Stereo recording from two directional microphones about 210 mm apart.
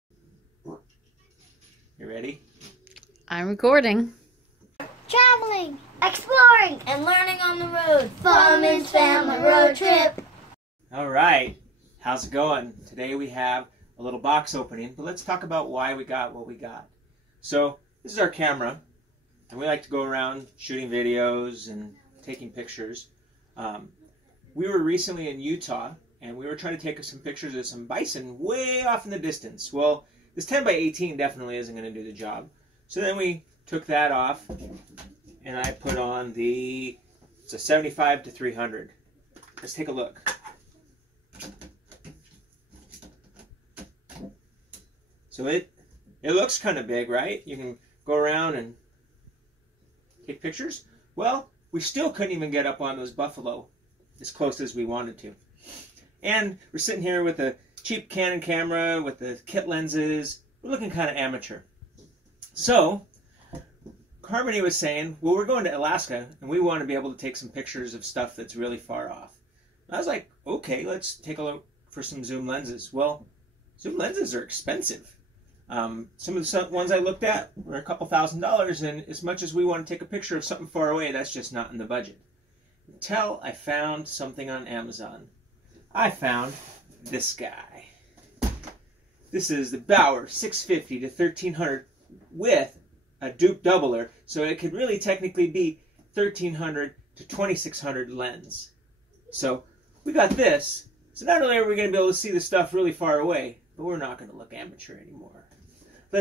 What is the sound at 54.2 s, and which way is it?
Speech, 5° right (ahead or behind).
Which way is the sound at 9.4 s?
15° left (ahead or behind).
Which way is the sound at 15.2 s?
5° right (ahead or behind).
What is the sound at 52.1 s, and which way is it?
Speech, 5° right (ahead or behind).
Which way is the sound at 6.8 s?
25° left (ahead or behind).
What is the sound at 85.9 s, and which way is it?
Speech, 10° right (ahead or behind).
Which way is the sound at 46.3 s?
Centre (ahead or behind).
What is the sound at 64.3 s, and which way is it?
Speech, 5° right (ahead or behind).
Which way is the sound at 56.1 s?
10° right (ahead or behind).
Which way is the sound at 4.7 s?
30° left (ahead or behind).